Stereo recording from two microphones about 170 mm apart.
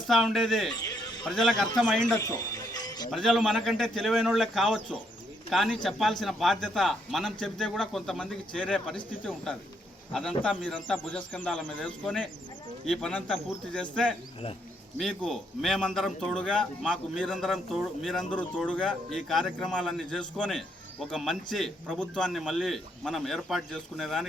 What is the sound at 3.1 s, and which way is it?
A man's voice, centre (ahead or behind).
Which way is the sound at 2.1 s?
20° left (ahead or behind).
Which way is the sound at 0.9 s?
20° left (ahead or behind).